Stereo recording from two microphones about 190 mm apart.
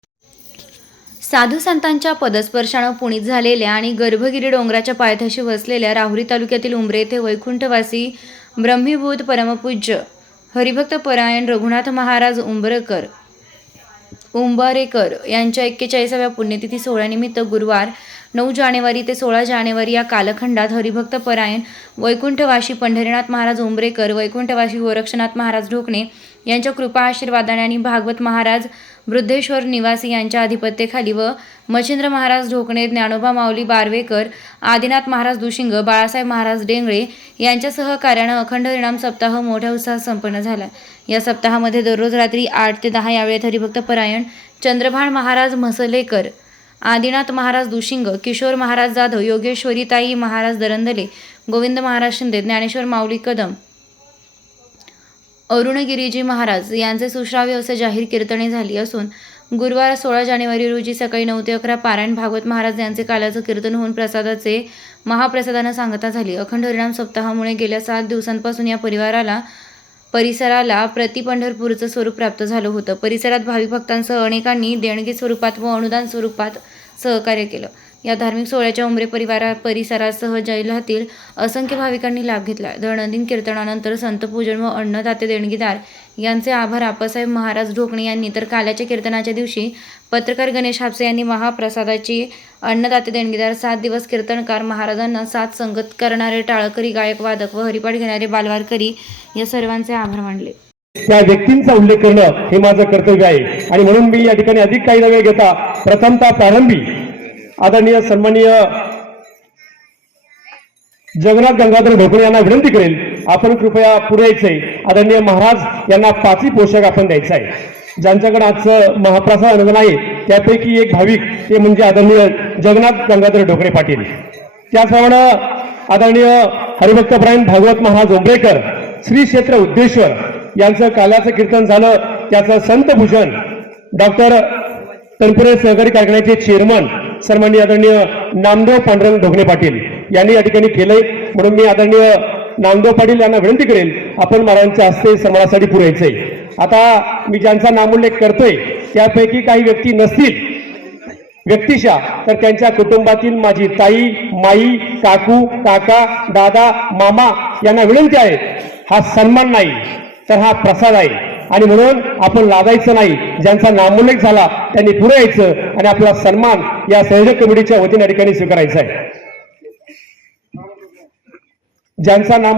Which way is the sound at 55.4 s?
Centre (ahead or behind).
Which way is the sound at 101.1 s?
45° right (ahead or behind).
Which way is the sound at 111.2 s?
40° right (ahead or behind).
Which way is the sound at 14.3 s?
Centre (ahead or behind).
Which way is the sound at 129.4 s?
45° right (ahead or behind).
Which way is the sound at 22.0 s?
Centre (ahead or behind).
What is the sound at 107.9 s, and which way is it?
A man's voice, 40° right (ahead or behind).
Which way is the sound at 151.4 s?
45° right (ahead or behind).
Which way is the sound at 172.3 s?
40° right (ahead or behind).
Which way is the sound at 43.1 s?
Centre (ahead or behind).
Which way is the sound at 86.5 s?
Centre (ahead or behind).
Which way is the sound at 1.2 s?
Centre (ahead or behind).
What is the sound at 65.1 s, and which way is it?
A woman's voice, centre (ahead or behind).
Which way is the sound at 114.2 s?
50° right (ahead or behind).